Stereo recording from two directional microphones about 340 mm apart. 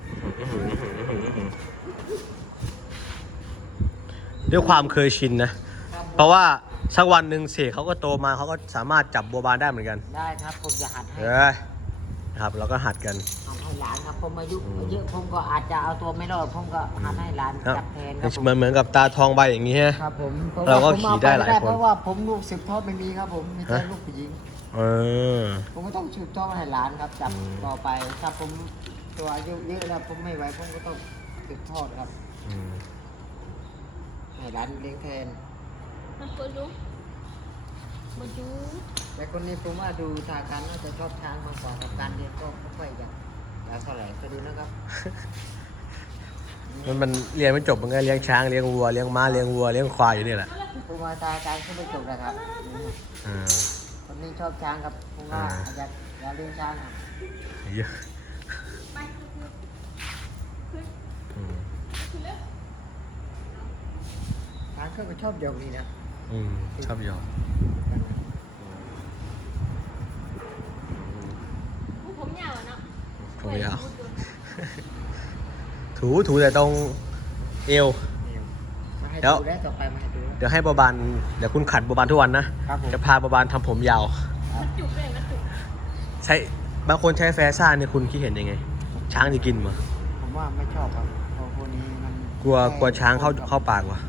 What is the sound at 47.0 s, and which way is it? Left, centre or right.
Speech, centre.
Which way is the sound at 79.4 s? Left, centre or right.
Right.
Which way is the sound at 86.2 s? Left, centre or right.
Centre.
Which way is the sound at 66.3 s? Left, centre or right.
Centre.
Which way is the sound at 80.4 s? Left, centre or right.
Centre.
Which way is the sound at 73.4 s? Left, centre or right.
Centre.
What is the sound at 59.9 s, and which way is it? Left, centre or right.
Squish, centre.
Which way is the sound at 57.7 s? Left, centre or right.
Centre.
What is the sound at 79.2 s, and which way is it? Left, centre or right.
A man's voice, centre.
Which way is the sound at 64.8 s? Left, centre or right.
Right.